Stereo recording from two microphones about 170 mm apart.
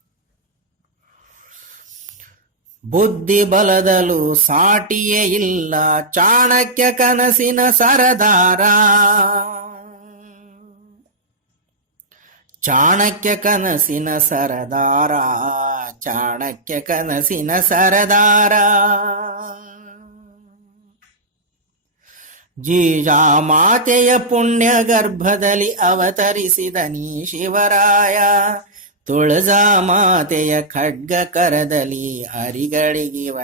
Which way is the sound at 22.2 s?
50° right (ahead or behind).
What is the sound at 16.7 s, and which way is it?
Mantra, 50° right (ahead or behind).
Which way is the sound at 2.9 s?
50° right (ahead or behind).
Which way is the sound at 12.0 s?
50° right (ahead or behind).